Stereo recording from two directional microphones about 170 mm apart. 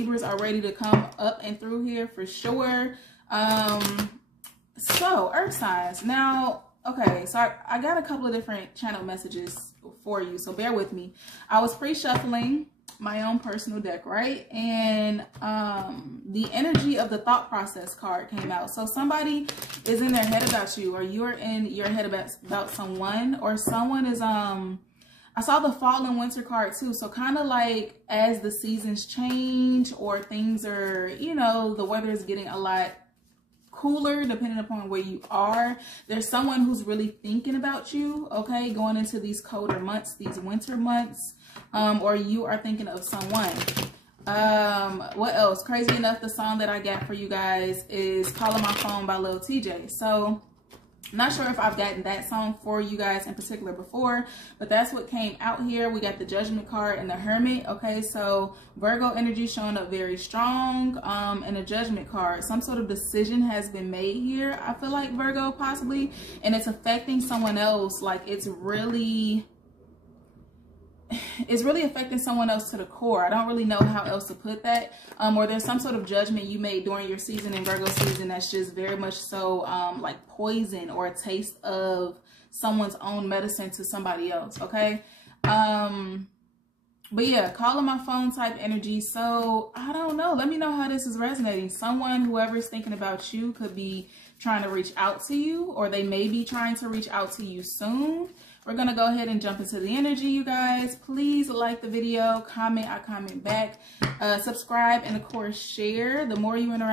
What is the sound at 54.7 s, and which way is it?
A woman's voice, 15° left (ahead or behind).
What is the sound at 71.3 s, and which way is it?
Speech, 15° left (ahead or behind).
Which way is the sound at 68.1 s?
10° left (ahead or behind).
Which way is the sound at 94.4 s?
10° left (ahead or behind).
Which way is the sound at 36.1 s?
10° left (ahead or behind).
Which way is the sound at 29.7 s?
15° left (ahead or behind).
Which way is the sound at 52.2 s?
10° left (ahead or behind).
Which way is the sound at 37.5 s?
15° left (ahead or behind).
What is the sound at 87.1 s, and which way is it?
A woman's voice, 15° left (ahead or behind).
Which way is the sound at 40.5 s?
10° left (ahead or behind).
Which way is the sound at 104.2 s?
10° left (ahead or behind).